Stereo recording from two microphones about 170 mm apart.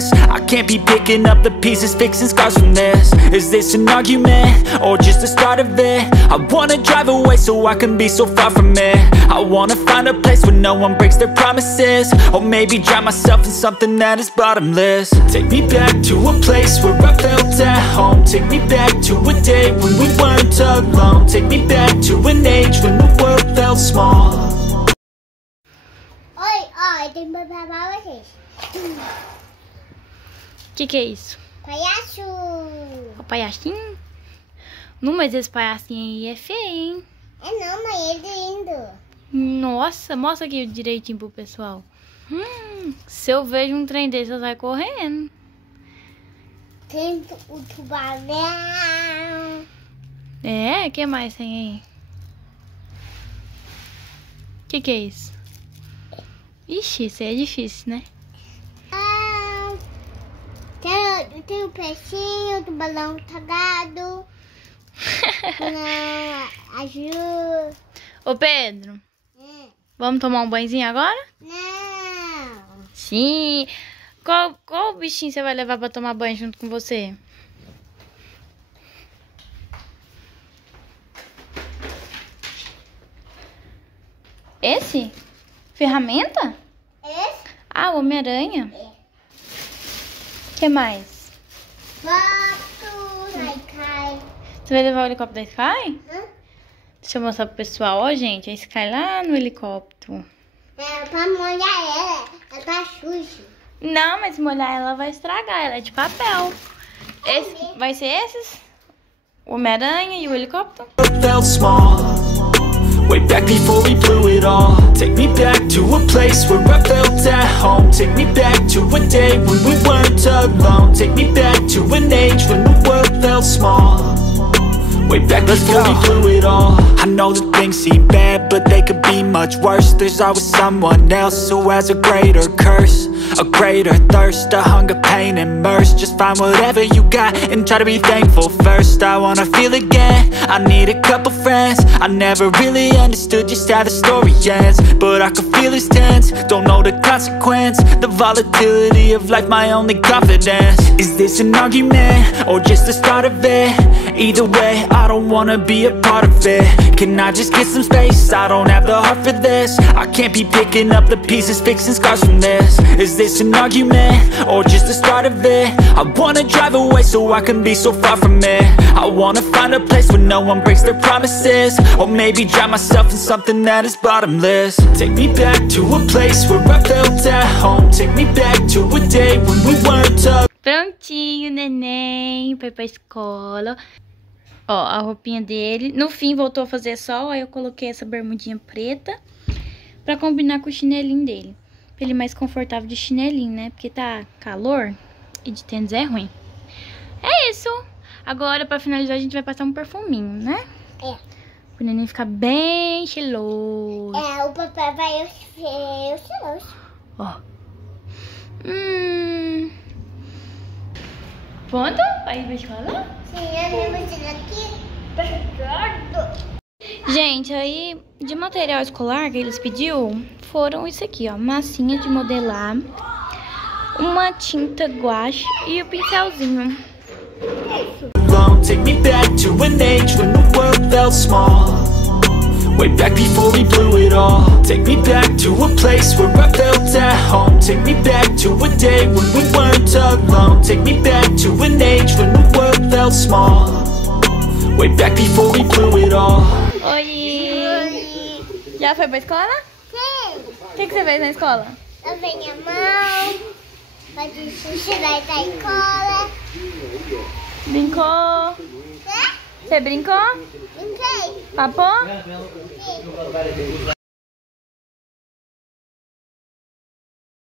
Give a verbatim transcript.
I can't be picking up the pieces, fixing scars from this. Is this an argument, or just the start of it? I wanna drive away so I can be so far from it. I wanna find a place where no one breaks their promises, or maybe drown myself in something that is bottomless. Take me back to a place where I felt at home. Take me back to a day when we weren't alone. Take me back to an age when the world felt small. Oi, oi, tem que preparar pra vocês. O que que é isso? Palhaço! O palhacinho? Não, mas esse palhacinho aí é feio, hein? É não, mãe, ele é lindo. Nossa, mostra aqui direitinho pro pessoal. Hum, se eu vejo um trem desse, eu saio correndo. Tem o tubarão. É, o que mais tem aí? O que que é isso? Ixi, isso aí é difícil, né? Ah, tem, tem o peixinho, o tubarão cagado. Ajuda. Ô Pedro, hum. Vamos tomar um banhozinho agora? Não. Sim. Qual, qual bichinho você vai levar pra tomar banho junto com você? Esse? Ferramenta? Esse? Ah, o Homem-Aranha? É. O que mais? Helicóptero da Sky. Você vai levar o helicóptero da Sky? Hã? Deixa eu mostrar pro pessoal, ó, gente. A Sky lá no helicóptero. É pra molhar ela, ela tá suja. Não, mas molhar ela vai estragar, ela é de papel. Esse, vai ser esses? O Homem-Aranha e o helicóptero? Way back before we blew it all. Take me back to a place where I felt at home. Take me back to a day when we weren't alone. Take me back to an age when the world felt small. Way back before we blew it all. I know that things seem bad, but they could be much worse. There's always someone else who has a greater curse, a greater thirst, a hunger, pain, and mercy. Just find whatever you got and try to be thankful first. I wanna feel again, I need a couple friends. I never really understood just how the story ends, but I can feel it's tense, don't know the consequence. The volatility of life, my only confidence. Is this an argument, or just the start of it? Either way, I don't wanna be a part of it. Can I just get some space? I don't have the heart for this. I can't be picking up the pieces, fixing scars from this. Is this an argument, or just the start of it? I wanna drive away so I can be so far from it. I wanna find a place where no one breaks their promises, or maybe drown myself in something that is bottomless. Take me back to a place where I felt at home. Take me back to a day when we weren't alone. Prontinho, neném, foi pra escola. Ó, a roupinha dele. No fim, voltou a fazer sol. Aí eu coloquei essa bermudinha preta pra combinar com o chinelinho dele. Pra ele mais confortável de chinelinho, né? Porque tá calor e de tênis é ruim. É isso. Agora, pra finalizar, a gente vai passar um perfuminho, né? É. Pro neném ficar bem cheiroso. É, o papai vai ser cheiroso. Ó. Hum... Pronto? Vai pra escola? Sim, eu vou aqui. Gente, aí de material escolar que eles pediu foram isso aqui, ó. Massinha de modelar, uma tinta guache e o pincelzinho. Take me back to an age when the world felt small. Way back before we blew it all. Take me back to a place where I felt at home. Take me back to a day when we weren't alone. Take me back to an age when the world felt small. Way back before we blew it all. Oi! Oi. Já foi pra escola? Sim! O que, que você fez na escola? Lavei minha mão, fazer xixi da escola. Brincou? É? Você brincou? Brinquei. Papou? Sim.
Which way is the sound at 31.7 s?
45° left (ahead or behind).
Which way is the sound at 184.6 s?
5° left (ahead or behind).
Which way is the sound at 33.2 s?
10° right (ahead or behind).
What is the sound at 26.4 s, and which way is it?
A child's voice, 30° left (ahead or behind).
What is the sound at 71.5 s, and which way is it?
Baby cry, 35° left (ahead or behind).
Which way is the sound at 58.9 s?
25° left (ahead or behind).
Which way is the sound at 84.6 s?
10° left (ahead or behind).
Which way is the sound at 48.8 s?
75° left (ahead or behind).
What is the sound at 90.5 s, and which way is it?
Speech, 20° left (ahead or behind).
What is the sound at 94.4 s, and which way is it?
A woman's voice, 10° left (ahead or behind).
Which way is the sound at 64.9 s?
Centre (ahead or behind).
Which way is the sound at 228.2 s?
Centre (ahead or behind).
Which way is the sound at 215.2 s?
15° left (ahead or behind).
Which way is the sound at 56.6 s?
10° right (ahead or behind).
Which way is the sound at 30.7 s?
10° right (ahead or behind).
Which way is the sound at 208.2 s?
20° left (ahead or behind).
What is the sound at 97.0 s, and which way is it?
A woman's voice, 10° left (ahead or behind).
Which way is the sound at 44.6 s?
10° right (ahead or behind).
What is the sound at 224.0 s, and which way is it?
Music, centre (ahead or behind).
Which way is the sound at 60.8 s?
35° left (ahead or behind).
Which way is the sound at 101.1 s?
20° left (ahead or behind).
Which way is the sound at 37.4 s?
45° left (ahead or behind).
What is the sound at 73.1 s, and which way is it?
A woman's voice, 5° right (ahead or behind).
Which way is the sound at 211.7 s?
5° left (ahead or behind).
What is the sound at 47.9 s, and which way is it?
Child singing, 40° left (ahead or behind).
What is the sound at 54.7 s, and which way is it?
Speech, 10° right (ahead or behind).